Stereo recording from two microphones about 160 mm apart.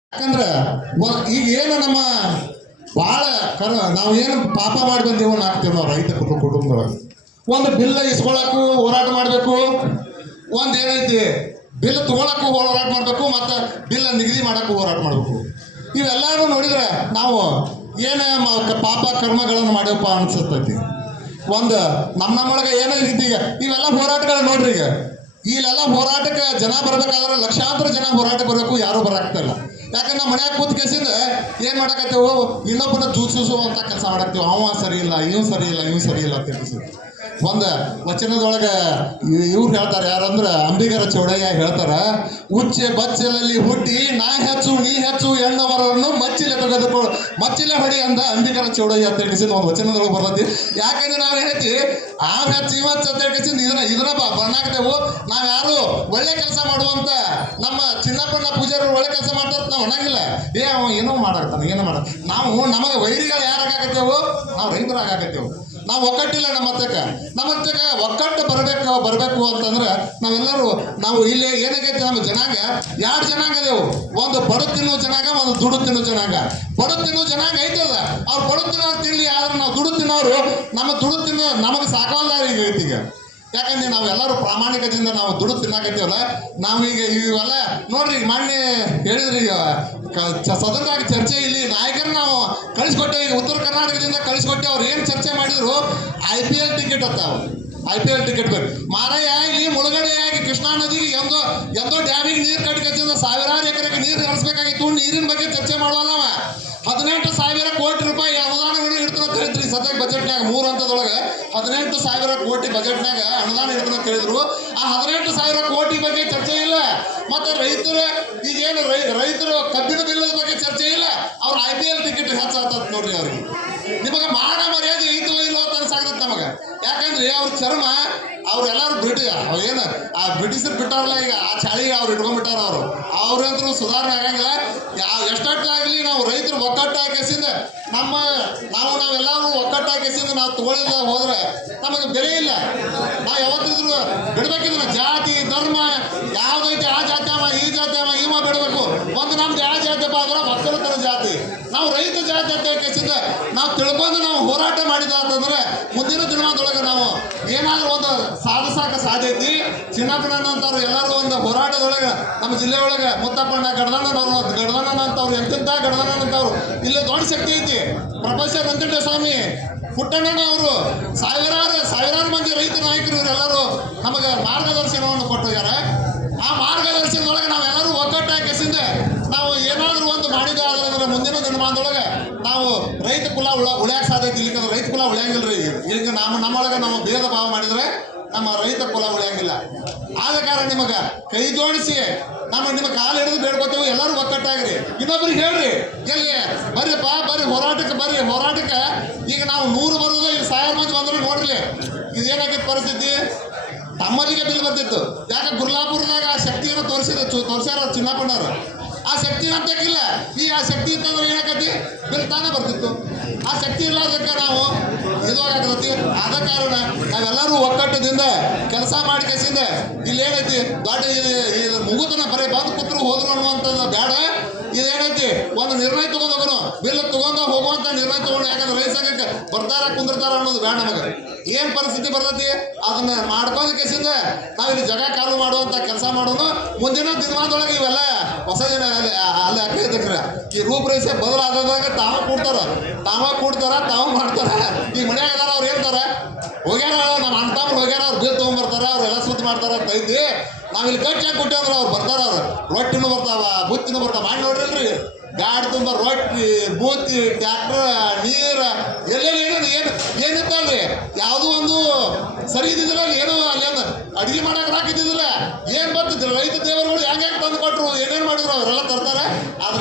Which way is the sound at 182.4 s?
35° right (ahead or behind).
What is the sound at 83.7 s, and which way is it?
A man's voice, 35° right (ahead or behind).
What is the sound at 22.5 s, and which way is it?
A man's voice, 35° right (ahead or behind).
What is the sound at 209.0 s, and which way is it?
A man's voice, 35° right (ahead or behind).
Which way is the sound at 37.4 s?
35° right (ahead or behind).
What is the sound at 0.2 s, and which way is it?
A man's voice, 35° right (ahead or behind).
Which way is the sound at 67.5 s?
35° right (ahead or behind).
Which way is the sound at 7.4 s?
35° right (ahead or behind).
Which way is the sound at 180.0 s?
35° right (ahead or behind).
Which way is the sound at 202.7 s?
35° right (ahead or behind).